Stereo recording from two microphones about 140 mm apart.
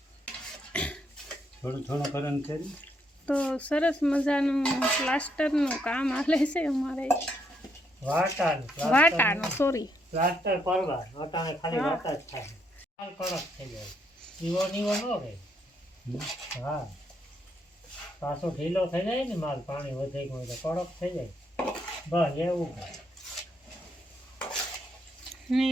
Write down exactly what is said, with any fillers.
થોડું થોડું કરન કરી તો સરસ મજાનું પ્લાસ્ટરનું કામ હાલે છે અમારે વાટાનું વાટાનું સોરી પ્લાસ્ટર કરવા વાટાને ખાલી વાટા જ થાય હાલ કડક થઈ જાય ઈવો નીવો ન રહે હા પાછો ઢીલો થઈ જાય ને માલ પાણી વધે ગયું તો કડક થઈ જાય બસ એવું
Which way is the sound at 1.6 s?
20° left (ahead or behind).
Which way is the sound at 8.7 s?
10° left (ahead or behind).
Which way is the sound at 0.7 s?
10° left (ahead or behind).